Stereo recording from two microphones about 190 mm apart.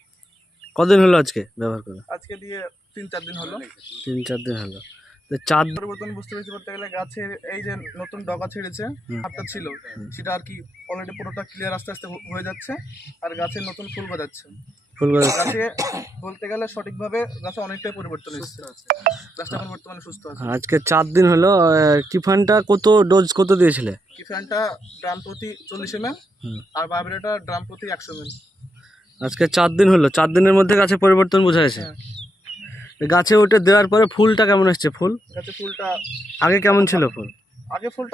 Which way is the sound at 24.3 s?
20° left (ahead or behind).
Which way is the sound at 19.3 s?
15° left (ahead or behind).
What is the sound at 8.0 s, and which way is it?
Speech, 5° right (ahead or behind).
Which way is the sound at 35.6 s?
5° left (ahead or behind).